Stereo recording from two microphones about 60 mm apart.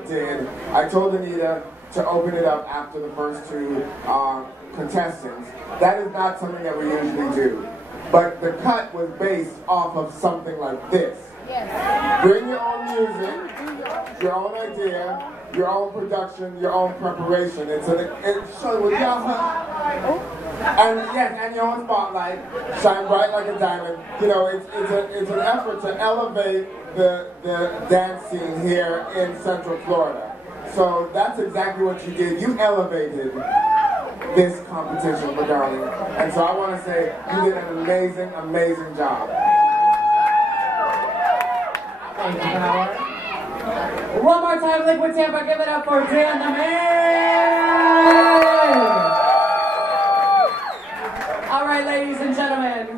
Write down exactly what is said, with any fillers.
And I told Anita to open it up after the first two uh, contestants. That is not something that we usually do. But the cut was based off of something like this. Yes. Bring your own music, your own idea, your own production, your own preparation. It's an it's show with y'all. And yes, and your own spotlight, shine bright like a diamond. You know, it's it's a it's an effort to elevate the the dance scene here in Central Florida. So that's exactly what you did. You elevated this competition for Darling. And so I want to say you did an amazing, amazing job. Thank you, Howard. One more time, Liquid Tampa, give it up for Dan the Man! All right, ladies and gentlemen.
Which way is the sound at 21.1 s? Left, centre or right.
Right.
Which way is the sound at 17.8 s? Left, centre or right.
Right.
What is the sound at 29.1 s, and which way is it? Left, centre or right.
A man's voice, right.